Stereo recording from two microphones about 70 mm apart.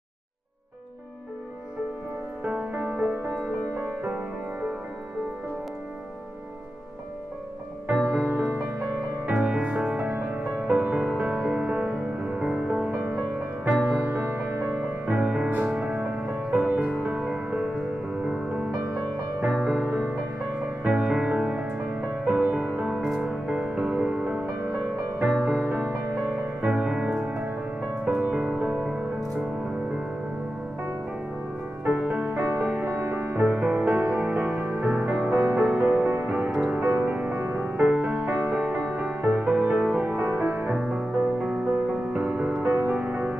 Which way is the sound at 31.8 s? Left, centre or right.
Right.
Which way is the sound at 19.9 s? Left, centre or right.
Centre.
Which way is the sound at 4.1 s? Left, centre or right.
Centre.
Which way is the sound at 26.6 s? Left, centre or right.
Centre.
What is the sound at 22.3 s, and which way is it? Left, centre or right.
Music, right.